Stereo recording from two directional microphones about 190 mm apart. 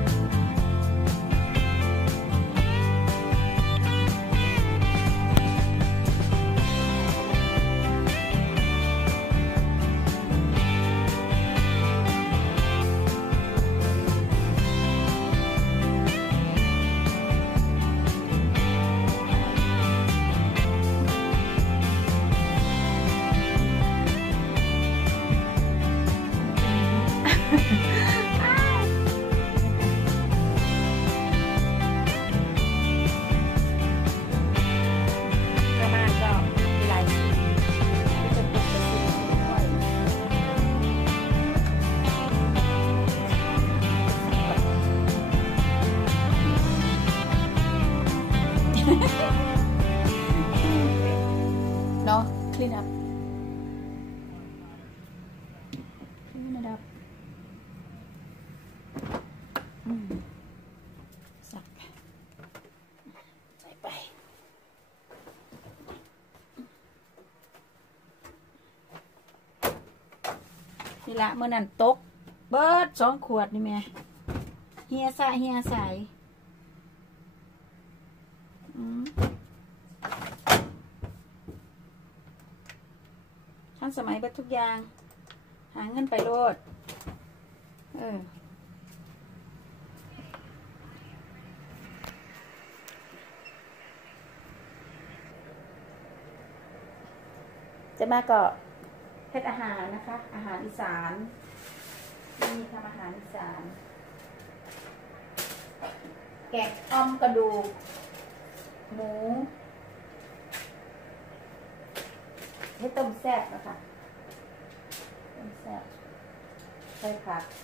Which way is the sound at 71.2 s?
30° left (ahead or behind).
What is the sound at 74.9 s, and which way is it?
Speech, 35° left (ahead or behind).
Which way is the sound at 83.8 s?
35° left (ahead or behind).